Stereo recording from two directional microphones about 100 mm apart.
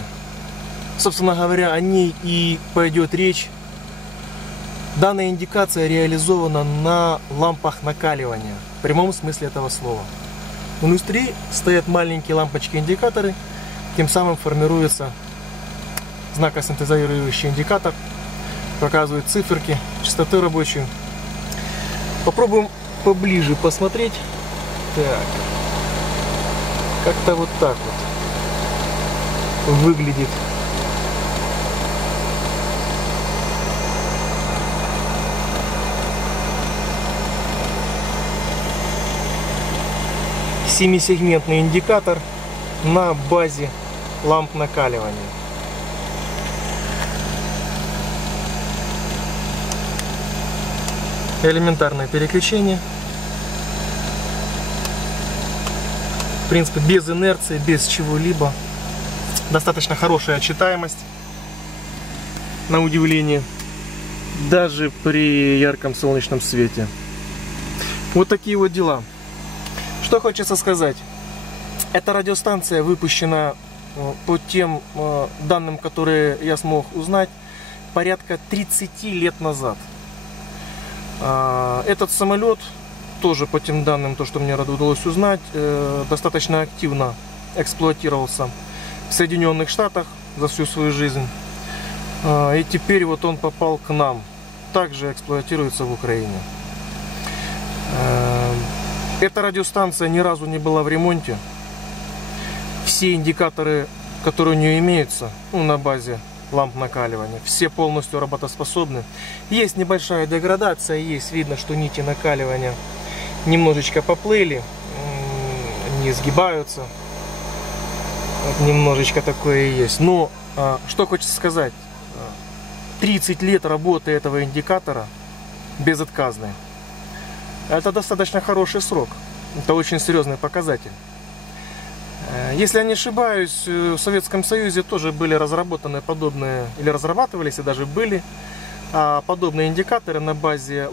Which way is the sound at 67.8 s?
40° left (ahead or behind).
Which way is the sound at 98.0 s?
45° left (ahead or behind).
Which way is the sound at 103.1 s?
40° left (ahead or behind).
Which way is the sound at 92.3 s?
40° left (ahead or behind).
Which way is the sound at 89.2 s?
40° left (ahead or behind).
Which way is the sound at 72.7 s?
30° left (ahead or behind).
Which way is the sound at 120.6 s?
40° left (ahead or behind).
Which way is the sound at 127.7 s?
40° left (ahead or behind).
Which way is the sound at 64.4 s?
25° left (ahead or behind).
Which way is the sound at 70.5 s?
45° left (ahead or behind).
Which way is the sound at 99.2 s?
40° left (ahead or behind).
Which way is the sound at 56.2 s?
5° left (ahead or behind).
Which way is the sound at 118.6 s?
5° left (ahead or behind).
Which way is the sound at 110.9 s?
5° left (ahead or behind).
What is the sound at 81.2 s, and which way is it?
Speech, 45° left (ahead or behind).